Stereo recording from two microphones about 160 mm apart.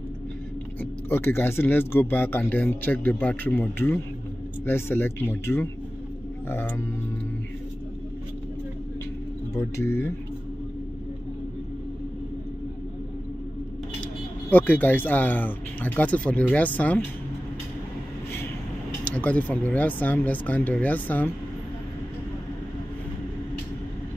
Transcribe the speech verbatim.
Okay guys, and let's go back and then check the battery module. Let's select module, um, body. Okay guys, uh, I got it from the rear SAM. I got it from the rear SAM. Let's scan the rear SAM.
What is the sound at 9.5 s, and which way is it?
Speech, 15° left (ahead or behind).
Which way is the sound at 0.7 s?
15° left (ahead or behind).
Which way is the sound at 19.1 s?
10° left (ahead or behind).